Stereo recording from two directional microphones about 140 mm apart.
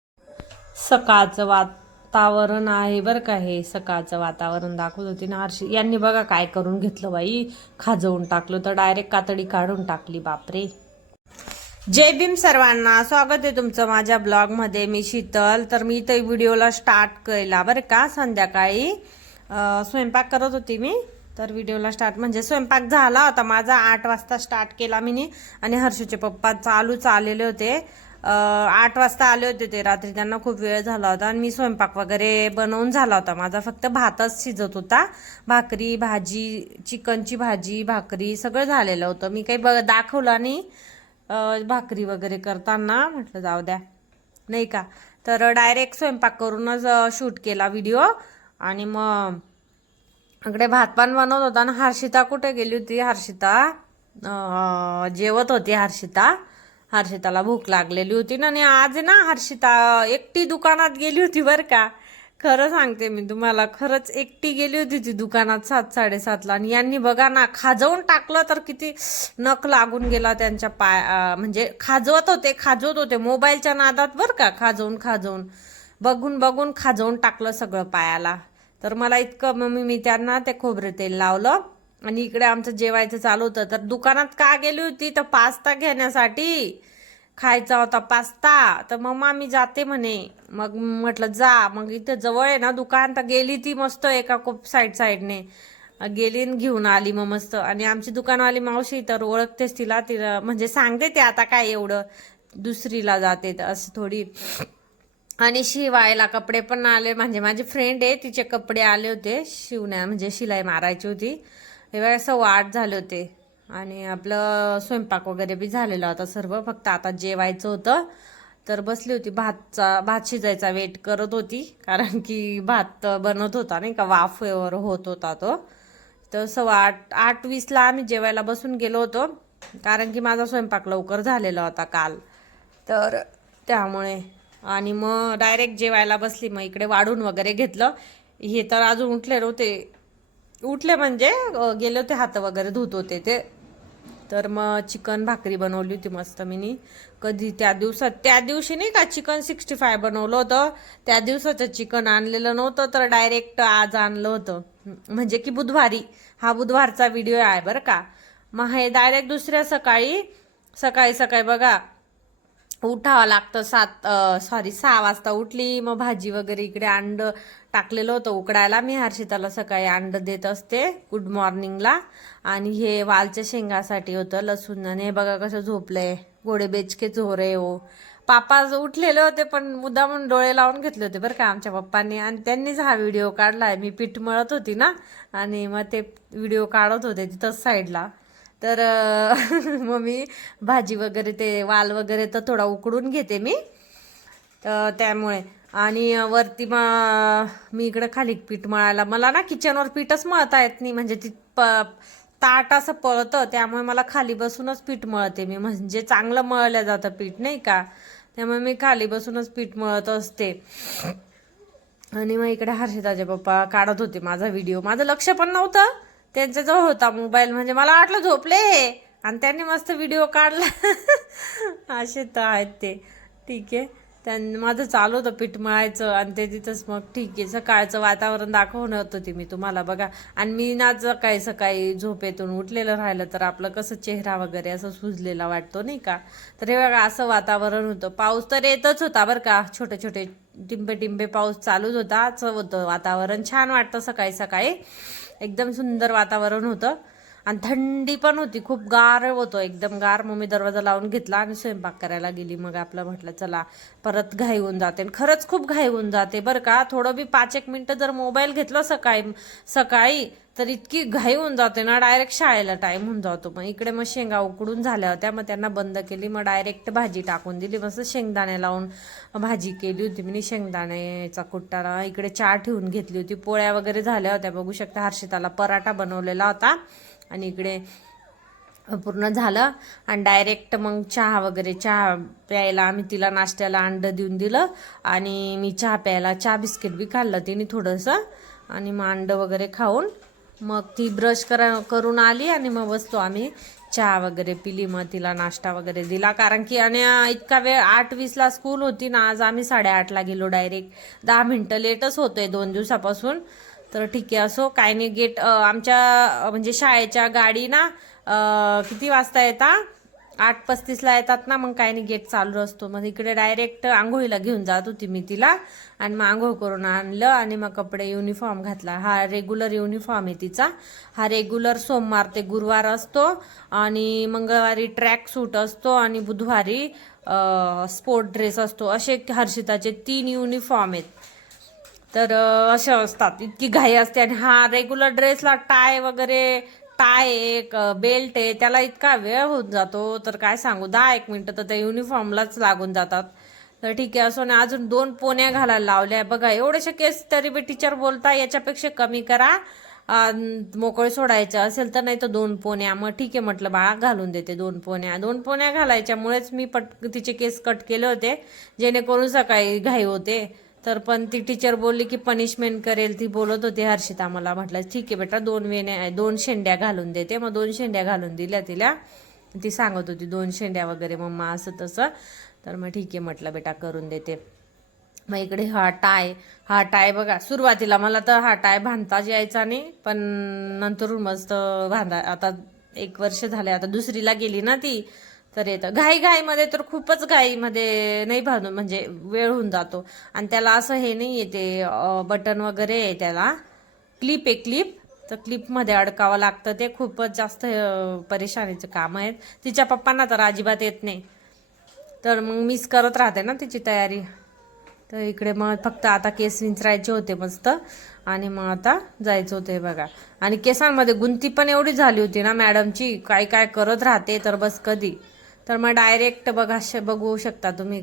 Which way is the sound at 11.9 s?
35° right (ahead or behind).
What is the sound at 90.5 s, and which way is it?
Speech, 20° right (ahead or behind).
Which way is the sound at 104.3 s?
15° right (ahead or behind).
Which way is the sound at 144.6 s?
30° right (ahead or behind).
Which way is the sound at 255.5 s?
30° right (ahead or behind).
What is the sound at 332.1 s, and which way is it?
A woman's voice, 30° right (ahead or behind).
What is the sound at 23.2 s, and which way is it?
A woman's voice, 25° right (ahead or behind).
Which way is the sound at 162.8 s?
35° right (ahead or behind).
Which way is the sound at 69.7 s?
25° right (ahead or behind).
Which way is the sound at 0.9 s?
35° right (ahead or behind).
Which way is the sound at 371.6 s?
30° right (ahead or behind).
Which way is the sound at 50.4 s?
25° right (ahead or behind).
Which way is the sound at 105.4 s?
30° right (ahead or behind).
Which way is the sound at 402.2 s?
25° right (ahead or behind).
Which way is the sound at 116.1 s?
30° right (ahead or behind).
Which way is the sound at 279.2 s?
30° right (ahead or behind).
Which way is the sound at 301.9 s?
35° right (ahead or behind).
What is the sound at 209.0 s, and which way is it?
A woman's voice, 25° right (ahead or behind).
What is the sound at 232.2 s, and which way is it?
A woman's voice, 25° right (ahead or behind).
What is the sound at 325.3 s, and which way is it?
A woman's voice, 35° right (ahead or behind).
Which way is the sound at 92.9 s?
25° right (ahead or behind).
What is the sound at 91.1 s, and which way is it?
A woman's voice, 25° right (ahead or behind).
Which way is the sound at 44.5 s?
25° right (ahead or behind).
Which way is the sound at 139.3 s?
35° right (ahead or behind).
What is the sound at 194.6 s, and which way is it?
Speech, 25° right (ahead or behind).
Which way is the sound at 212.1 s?
25° right (ahead or behind).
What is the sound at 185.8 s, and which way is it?
A woman's voice, 30° right (ahead or behind).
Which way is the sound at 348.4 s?
30° right (ahead or behind).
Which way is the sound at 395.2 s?
30° right (ahead or behind).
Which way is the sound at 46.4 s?
25° right (ahead or behind).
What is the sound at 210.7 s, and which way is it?
Speech, 15° right (ahead or behind).